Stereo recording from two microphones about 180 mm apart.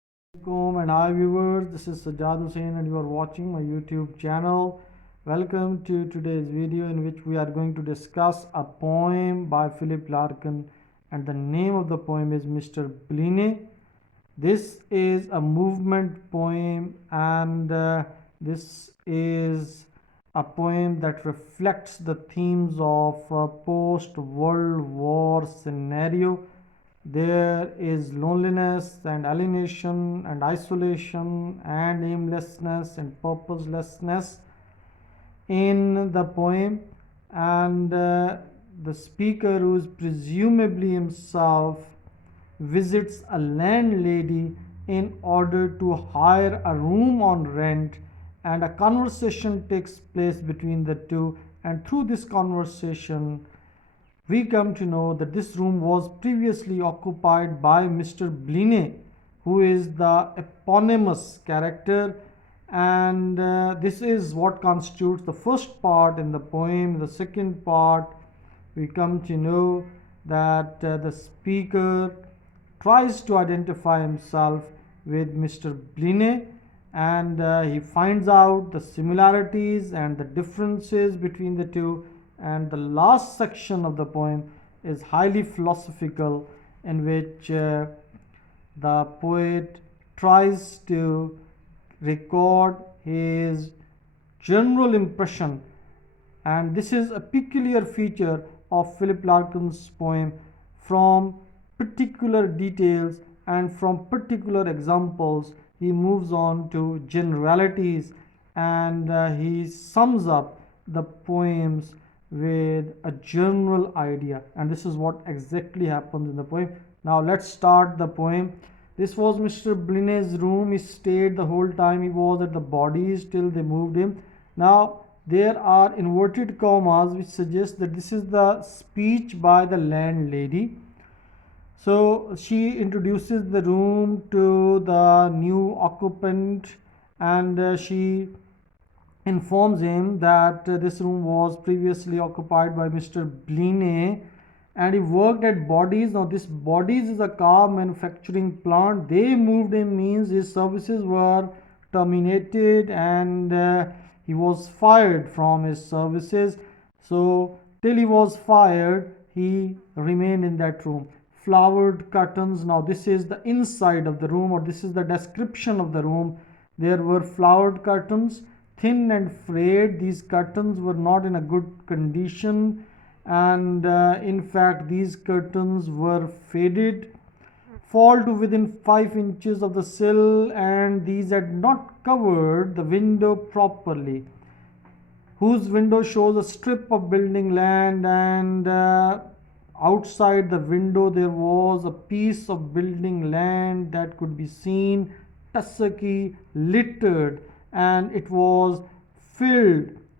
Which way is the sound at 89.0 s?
45° left (ahead or behind).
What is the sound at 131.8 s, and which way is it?
Speech, 40° left (ahead or behind).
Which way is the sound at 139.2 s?
45° left (ahead or behind).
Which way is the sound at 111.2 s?
45° left (ahead or behind).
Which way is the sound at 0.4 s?
40° left (ahead or behind).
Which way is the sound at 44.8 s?
40° left (ahead or behind).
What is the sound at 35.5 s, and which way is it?
Speech, 40° left (ahead or behind).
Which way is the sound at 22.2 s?
40° left (ahead or behind).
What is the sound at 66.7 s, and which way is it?
Speech, 40° left (ahead or behind).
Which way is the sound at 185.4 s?
45° left (ahead or behind).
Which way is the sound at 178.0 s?
45° left (ahead or behind).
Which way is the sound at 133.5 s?
40° left (ahead or behind).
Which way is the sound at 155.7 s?
45° left (ahead or behind).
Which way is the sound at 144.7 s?
55° left (ahead or behind).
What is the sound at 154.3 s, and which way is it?
Speech, 45° left (ahead or behind).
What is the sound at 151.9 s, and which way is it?
Mantra, 40° left (ahead or behind).